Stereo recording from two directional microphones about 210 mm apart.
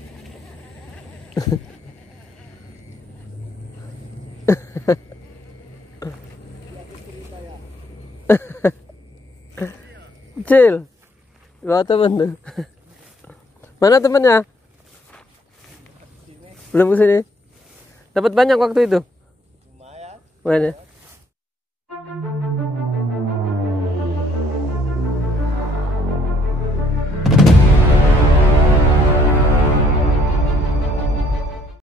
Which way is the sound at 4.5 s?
10° left (ahead or behind).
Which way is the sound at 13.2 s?
10° left (ahead or behind).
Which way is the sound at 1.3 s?
20° left (ahead or behind).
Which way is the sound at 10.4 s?
10° left (ahead or behind).